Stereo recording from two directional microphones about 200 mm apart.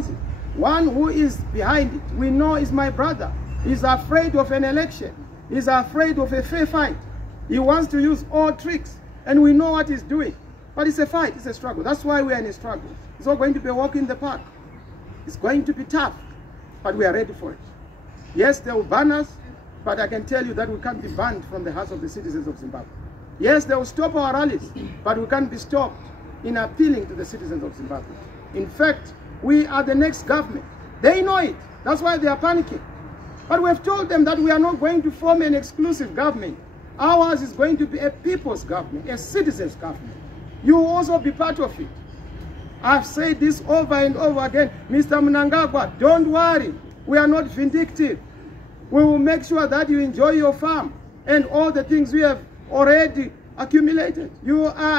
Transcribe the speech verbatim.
One who is behind it, we know is my brother. He's afraid of an election. He's afraid of a fair fight. He wants to use all tricks, and we know what he's doing. But it's a fight, it's a struggle. That's why we are in a struggle. It's not going to be a walk in the park. It's going to be tough, but we are ready for it. Yes, they will ban us, but I can tell you that we can't be banned from the hearts of the citizens of Zimbabwe. Yes, they will stop our rallies, but we can't be stopped in appealing to the citizens of Zimbabwe. In fact, we are the next government. They know it. That's why they are panicking. But we have told them that we are not going to form an exclusive government. Ours is going to be a people's government, a citizens' government. You will also be part of it. I've said this over and over again. Mister Mnangagwa, don't worry. We are not vindictive. We will make sure that you enjoy your farm and all the things we have already accumulated. You are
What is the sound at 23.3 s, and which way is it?
A man's voice, 20° left (ahead or behind).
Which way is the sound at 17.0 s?
20° left (ahead or behind).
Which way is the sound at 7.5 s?
20° left (ahead or behind).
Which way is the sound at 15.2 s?
20° left (ahead or behind).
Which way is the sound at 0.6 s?
20° left (ahead or behind).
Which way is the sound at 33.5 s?
20° left (ahead or behind).